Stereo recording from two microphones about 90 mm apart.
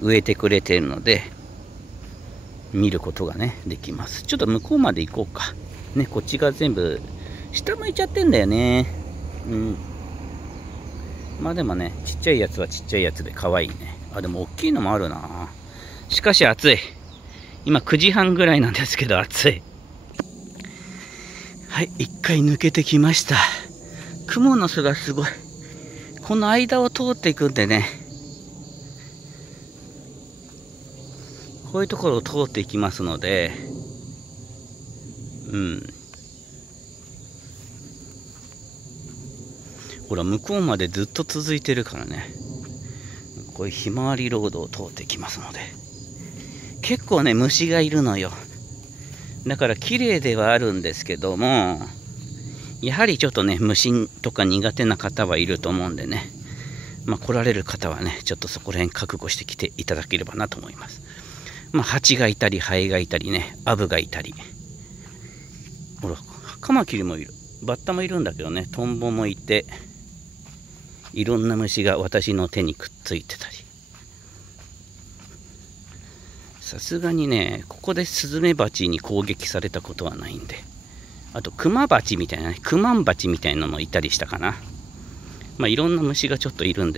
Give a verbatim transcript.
植えてくれているので、見ることがね、できます。ちょっと向こうまで行こうか。ね、こっちが全部、下向いちゃってんだよね。うん。まあでもね、ちっちゃいやつはちっちゃいやつで可愛いね。あ、でも大きいのもあるな。しかし暑い。今くじはんぐらいなんですけど暑い。はい、一回抜けてきました。クモの巣がすごい。この間を通っていくんでね。こういうところを通っていきますので、うん。ほら、向こうまでずっと続いてるからね。こういうひまわりロードを通っていきますので。結構ね、虫がいるのよ。だから綺麗ではあるんですけども、やはりちょっとね、虫とか苦手な方はいると思うんでね。まあ来られる方はね、ちょっとそこら辺覚悟してきていただければなと思います。まあ蜂がいたり、ハエがいたりね、アブがいたり。ほら、カマキリもいる。バッタもいるんだけどね、トンボもいて、いろんな虫が私の手にくっついてたり。さすがにね、ここでスズメバチに攻撃されたことはないんで。あと、クマバチみたいなね、クマンバチみたいなのもいたりしたかな。まあ、いろんな虫がちょっといるんで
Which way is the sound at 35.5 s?
10° left (ahead or behind).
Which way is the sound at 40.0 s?
5° right (ahead or behind).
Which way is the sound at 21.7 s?
10° left (ahead or behind).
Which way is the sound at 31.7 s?
15° left (ahead or behind).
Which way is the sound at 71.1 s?
15° right (ahead or behind).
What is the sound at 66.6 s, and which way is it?
Speech, 10° right (ahead or behind).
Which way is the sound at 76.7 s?
5° left (ahead or behind).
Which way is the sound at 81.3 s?
10° left (ahead or behind).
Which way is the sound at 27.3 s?
20° left (ahead or behind).